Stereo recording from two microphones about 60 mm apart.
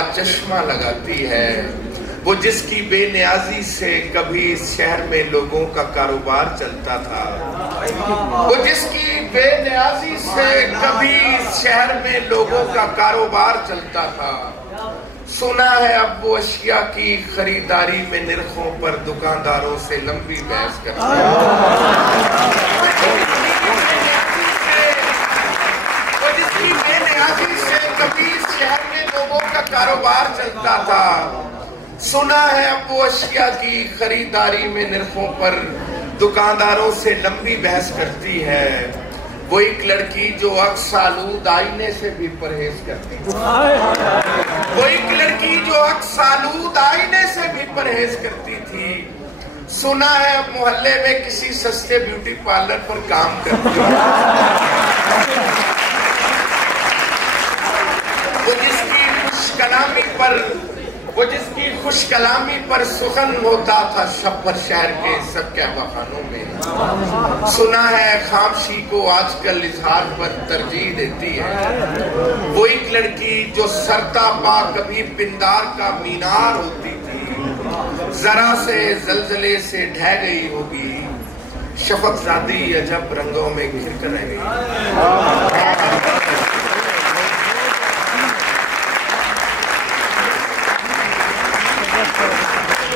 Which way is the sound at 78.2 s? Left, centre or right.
Left.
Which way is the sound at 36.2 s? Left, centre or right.
Left.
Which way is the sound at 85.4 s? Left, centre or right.
Left.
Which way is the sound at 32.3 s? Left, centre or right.
Left.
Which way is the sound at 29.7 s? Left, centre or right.
Left.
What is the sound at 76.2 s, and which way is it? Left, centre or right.
A man's voice, left.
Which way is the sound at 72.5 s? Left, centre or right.
Left.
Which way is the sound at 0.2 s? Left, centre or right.
Left.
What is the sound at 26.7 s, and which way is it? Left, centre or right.
Applause, left.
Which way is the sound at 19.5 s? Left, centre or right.
Left.